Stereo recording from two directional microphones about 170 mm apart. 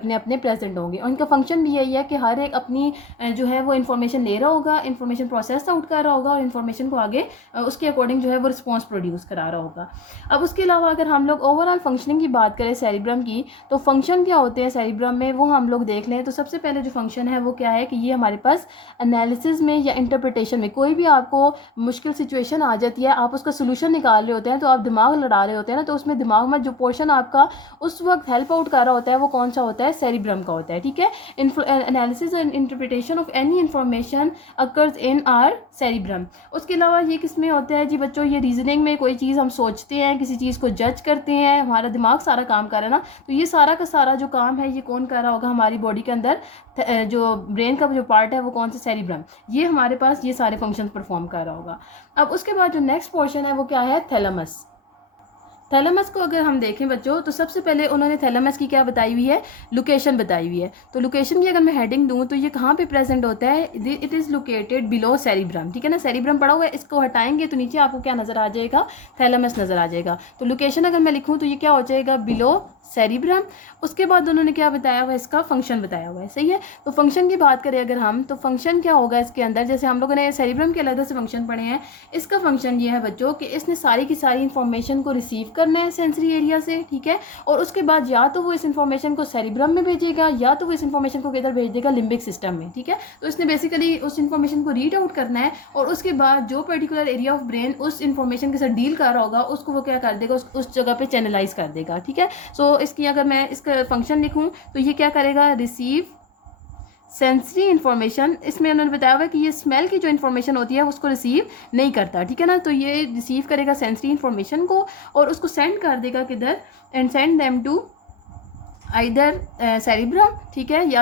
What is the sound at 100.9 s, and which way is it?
A woman's voice, 45° left (ahead or behind).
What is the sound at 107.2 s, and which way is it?
A woman's voice, 55° left (ahead or behind).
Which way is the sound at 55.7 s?
35° left (ahead or behind).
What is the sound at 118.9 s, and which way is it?
A woman's voice, 50° left (ahead or behind).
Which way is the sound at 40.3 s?
35° left (ahead or behind).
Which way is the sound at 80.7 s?
60° left (ahead or behind).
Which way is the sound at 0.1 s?
25° left (ahead or behind).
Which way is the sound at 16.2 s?
50° left (ahead or behind).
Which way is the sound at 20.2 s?
30° left (ahead or behind).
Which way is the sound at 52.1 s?
50° left (ahead or behind).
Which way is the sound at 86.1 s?
50° left (ahead or behind).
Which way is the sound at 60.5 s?
60° left (ahead or behind).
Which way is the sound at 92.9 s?
60° left (ahead or behind).